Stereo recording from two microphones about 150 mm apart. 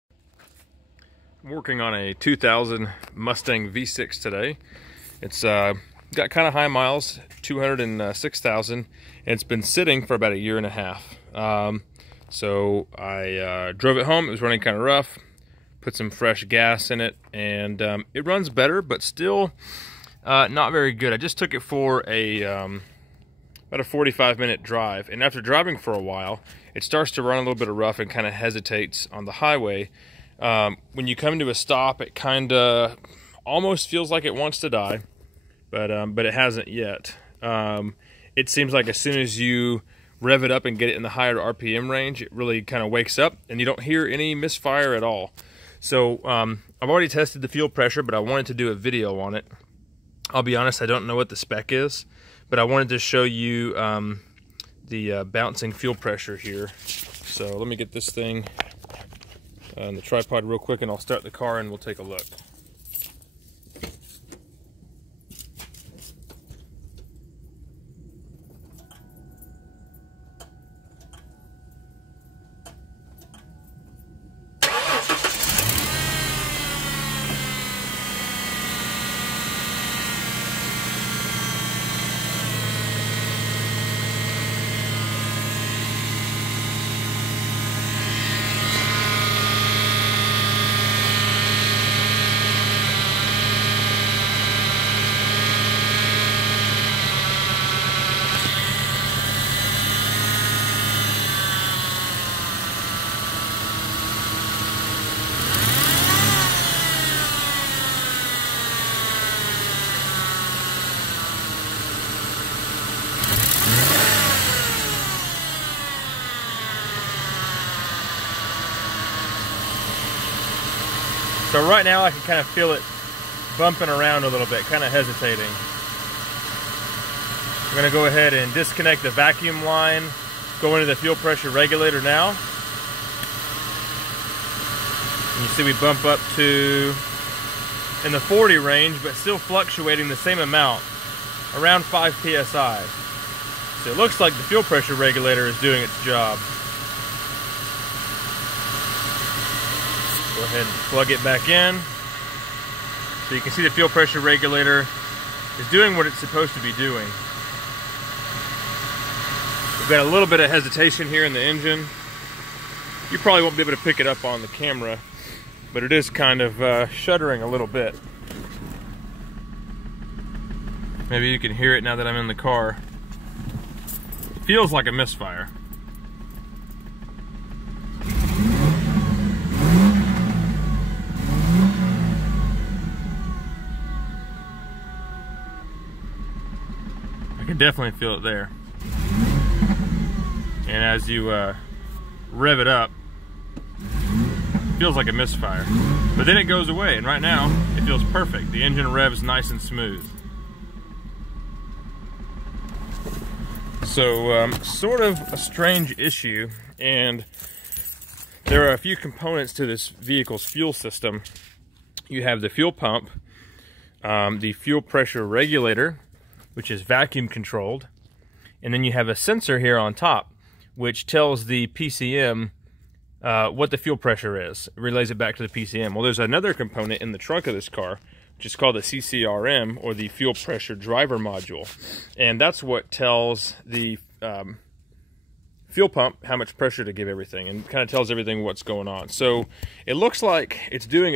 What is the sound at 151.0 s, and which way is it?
Speech, 5° left (ahead or behind).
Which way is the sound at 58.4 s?
Centre (ahead or behind).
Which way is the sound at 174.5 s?
10° left (ahead or behind).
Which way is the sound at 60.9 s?
15° right (ahead or behind).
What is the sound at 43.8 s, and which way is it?
Speech, centre (ahead or behind).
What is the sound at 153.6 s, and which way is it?
Speech, 10° left (ahead or behind).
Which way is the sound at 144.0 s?
10° left (ahead or behind).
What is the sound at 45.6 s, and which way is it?
Speech, 15° right (ahead or behind).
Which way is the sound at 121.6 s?
15° left (ahead or behind).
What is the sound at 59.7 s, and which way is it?
Speech, 65° right (ahead or behind).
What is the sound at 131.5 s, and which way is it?
Speech, 15° left (ahead or behind).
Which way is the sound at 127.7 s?
20° left (ahead or behind).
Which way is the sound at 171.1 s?
10° left (ahead or behind).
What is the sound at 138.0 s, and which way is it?
Speech, 5° left (ahead or behind).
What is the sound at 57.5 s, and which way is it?
Speech, 25° right (ahead or behind).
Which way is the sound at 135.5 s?
10° left (ahead or behind).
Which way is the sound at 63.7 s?
90° left.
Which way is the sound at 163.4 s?
15° left (ahead or behind).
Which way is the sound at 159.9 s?
5° left (ahead or behind).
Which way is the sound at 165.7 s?
5° left (ahead or behind).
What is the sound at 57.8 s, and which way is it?
Speech, 45° right (ahead or behind).